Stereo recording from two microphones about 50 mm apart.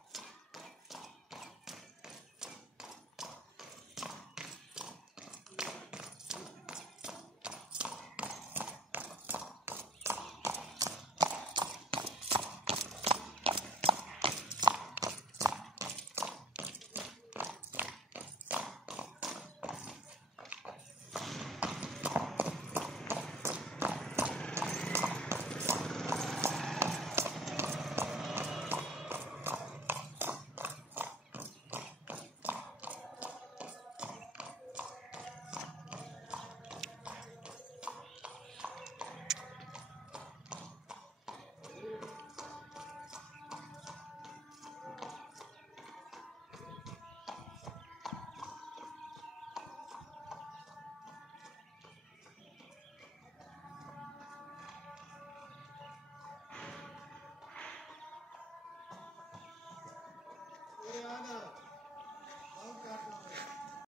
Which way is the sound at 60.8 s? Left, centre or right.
Centre.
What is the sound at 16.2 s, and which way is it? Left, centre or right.
Tap, right.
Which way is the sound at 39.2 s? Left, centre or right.
Centre.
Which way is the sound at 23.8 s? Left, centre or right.
Right.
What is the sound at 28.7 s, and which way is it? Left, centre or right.
Music, right.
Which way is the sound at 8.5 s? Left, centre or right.
Right.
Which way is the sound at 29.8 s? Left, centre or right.
Right.